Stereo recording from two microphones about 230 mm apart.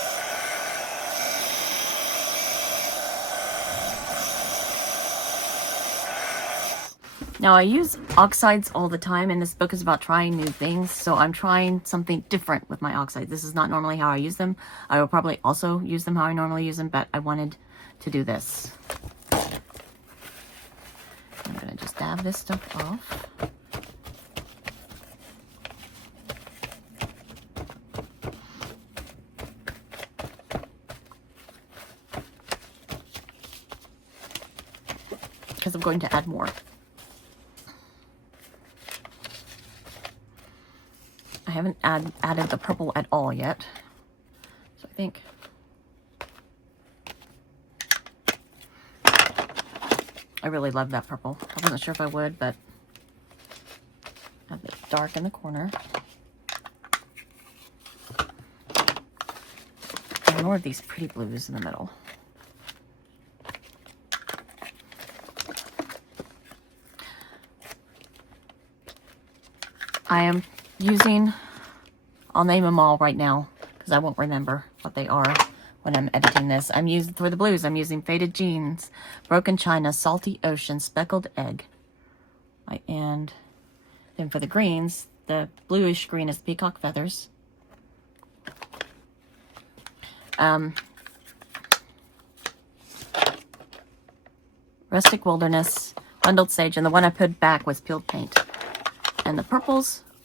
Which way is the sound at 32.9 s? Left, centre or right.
Right.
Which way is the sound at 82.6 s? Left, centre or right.
Right.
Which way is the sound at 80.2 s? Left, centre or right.
Right.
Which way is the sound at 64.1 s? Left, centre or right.
Right.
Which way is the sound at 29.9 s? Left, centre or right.
Centre.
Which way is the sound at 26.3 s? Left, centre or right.
Right.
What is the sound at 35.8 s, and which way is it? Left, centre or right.
Speech, centre.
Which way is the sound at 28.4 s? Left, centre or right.
Right.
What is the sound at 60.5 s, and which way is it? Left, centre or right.
Speech, centre.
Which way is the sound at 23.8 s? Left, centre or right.
Right.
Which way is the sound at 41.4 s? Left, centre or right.
Centre.